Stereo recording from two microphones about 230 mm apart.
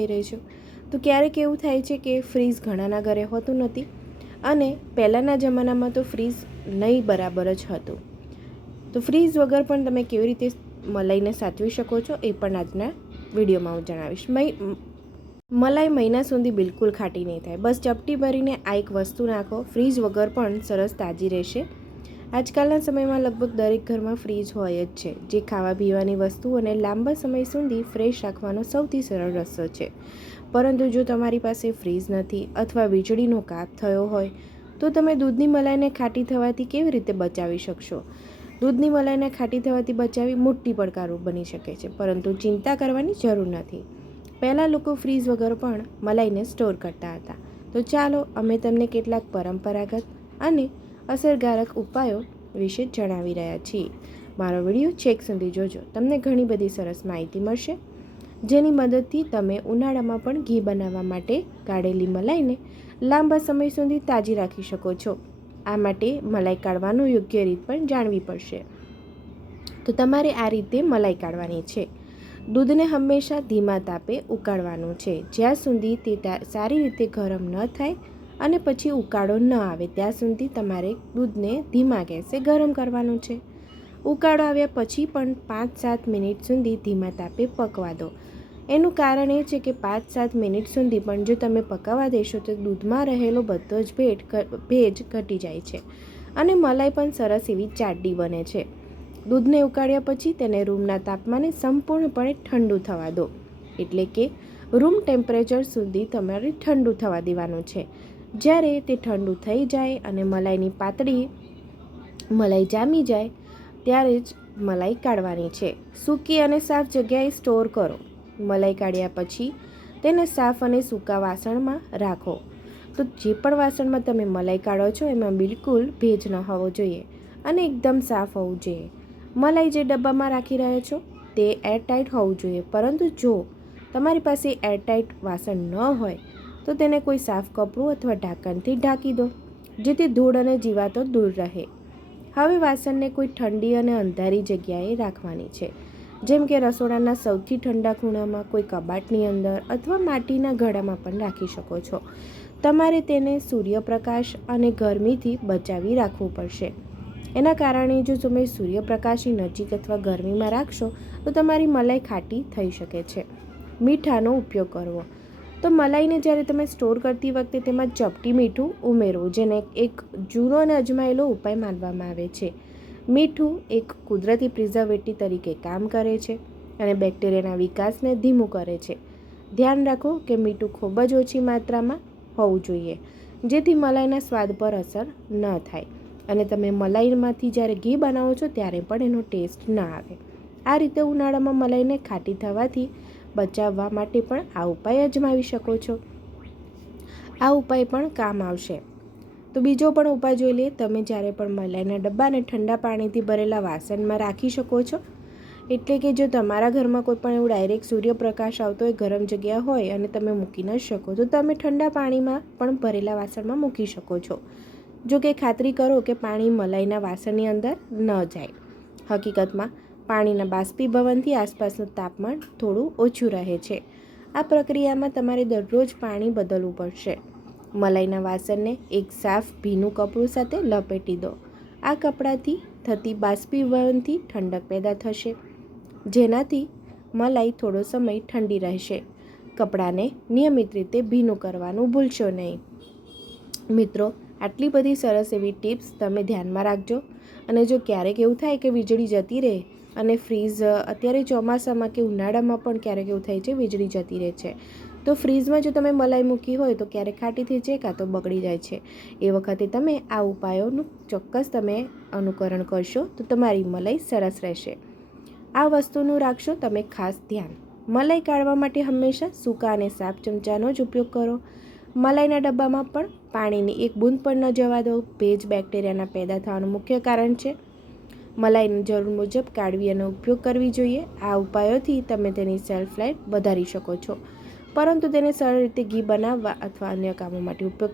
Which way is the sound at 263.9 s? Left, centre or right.
Centre.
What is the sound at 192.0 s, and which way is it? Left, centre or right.
Speech, centre.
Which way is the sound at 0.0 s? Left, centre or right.
Centre.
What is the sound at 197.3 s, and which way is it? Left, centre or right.
Speech, centre.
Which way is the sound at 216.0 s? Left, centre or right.
Centre.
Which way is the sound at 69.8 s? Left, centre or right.
Centre.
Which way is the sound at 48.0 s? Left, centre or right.
Centre.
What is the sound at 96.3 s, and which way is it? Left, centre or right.
A woman's voice, centre.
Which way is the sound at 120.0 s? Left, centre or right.
Centre.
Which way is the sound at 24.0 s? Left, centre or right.
Centre.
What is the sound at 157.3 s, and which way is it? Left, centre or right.
A woman's voice, centre.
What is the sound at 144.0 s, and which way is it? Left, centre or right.
A woman's voice, centre.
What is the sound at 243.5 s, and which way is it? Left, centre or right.
A woman's voice, centre.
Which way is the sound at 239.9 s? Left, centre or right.
Centre.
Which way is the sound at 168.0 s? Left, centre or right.
Centre.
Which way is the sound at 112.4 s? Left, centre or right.
Centre.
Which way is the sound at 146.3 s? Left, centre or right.
Centre.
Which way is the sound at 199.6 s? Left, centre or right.
Centre.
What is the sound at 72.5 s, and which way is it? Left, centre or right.
A woman's voice, centre.